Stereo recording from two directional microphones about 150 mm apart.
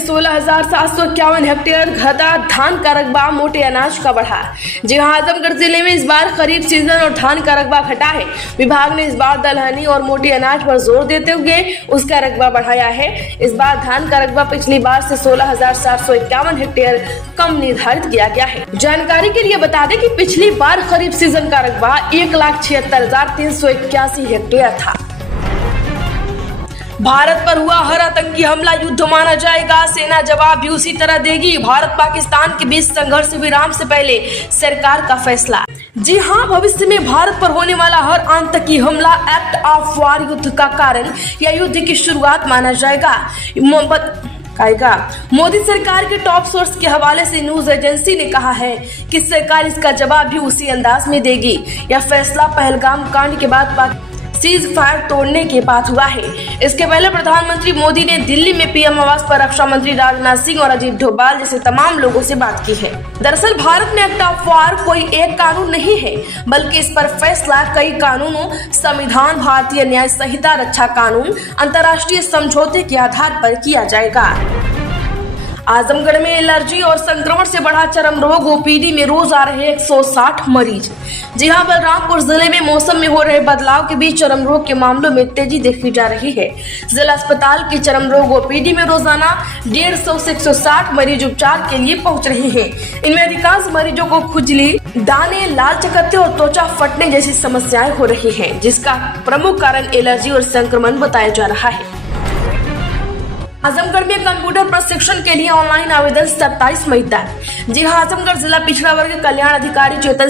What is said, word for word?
सोलह हजार सात सौ इक्यावन हेक्टेयर घटा धान का रकबा मोटे अनाज का बढ़ा। जी हां, आजमगढ़ जिले में इस बार खरीफ सीजन और धान का रकबा घटा है। विभाग ने इस बार दलहनी और मोटे अनाज पर जोर देते हुए उसका रकबा बढ़ाया है। इस बार धान का रकबा पिछली बार से सोलह हजार सात सौ इक्यावन हेक्टेयर कम निर्धारित किया गया है। जानकारी के लिए बता दें कि पिछली बार खरीफ सीजन का रकबा एक लाख छिहत्तर हजार तीन सौ इक्यासी हेक्टेयर था। भारत पर हुआ हर आतंकी हमला युद्ध माना जाएगा, सेना जवाब भी उसी तरह देगी। भारत पाकिस्तान के बीच संघर्ष विराम से पहले सरकार का फैसला। जी हां, भविष्य में भारत पर होने वाला हर आतंकी हमला एक्ट ऑफ वार युद्ध का कारण या युद्ध की शुरुआत माना जाएगा। मोदी सरकार के टॉप सोर्स के हवाले से न्यूज एजेंसी ने कहा है कि सरकार इसका जवाब भी उसी अंदाज में देगी। यह फैसला पहलगाम कांड के बाद सीज फायर तोड़ने के बाद हुआ है। इसके पहले प्रधानमंत्री मोदी ने दिल्ली में पीएम आवास पर रक्षा मंत्री राजनाथ सिंह और अजीत डोभाल जैसे तमाम लोगों से बात की है। दरअसल भारत में एक्ट ऑफ वार कोई एक कानून नहीं है, बल्कि इस पर फैसला कई कानूनों, संविधान, भारतीय न्याय संहिता, रक्षा कानून, अंतर्राष्ट्रीय समझौते के आधार पर किया जाएगा। आजमगढ़ में एलर्जी और संक्रमण से बढ़ा चरम रोग, ओपीडी में रोज आ रहे एक सौ साठ मरीज। जी हां, बलरामपुर जिले में मौसम में हो रहे बदलाव के बीच चरम रोग के मामलों में तेजी देखी जा रही है। जिला अस्पताल की चरम रोग ओपीडी में रोजाना डेढ़ सौ से एक सौ साठ मरीज उपचार के लिए पहुंच रहे हैं। इनमें अधिकांश मरीजों को खुजली, दाने, लाल चकत्ते और त्वचा फटने जैसी समस्याएं हो रही है, जिसका प्रमुख कारण एलर्जी और संक्रमण बताया जा रहा है। आजमगढ़ में कंप्यूटर प्रशिक्षण के लिए ऑनलाइन आवेदन सत्ताईस मई तक। जी हां, आजमगढ़ जिला पिछड़ा वर्ग कल्याण अधिकारी चेतन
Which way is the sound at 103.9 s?
15° left (ahead or behind).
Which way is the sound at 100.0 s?
10° left (ahead or behind).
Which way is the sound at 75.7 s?
10° left (ahead or behind).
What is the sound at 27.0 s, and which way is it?
A woman's voice, centre (ahead or behind).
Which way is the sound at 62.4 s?
20° left (ahead or behind).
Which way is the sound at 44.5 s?
15° left (ahead or behind).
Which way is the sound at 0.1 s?
10° left (ahead or behind).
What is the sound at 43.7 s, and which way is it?
Speech, centre (ahead or behind).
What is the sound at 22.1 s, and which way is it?
Speech, 5° left (ahead or behind).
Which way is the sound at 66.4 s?
15° left (ahead or behind).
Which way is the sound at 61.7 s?
Centre (ahead or behind).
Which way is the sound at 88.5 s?
10° left (ahead or behind).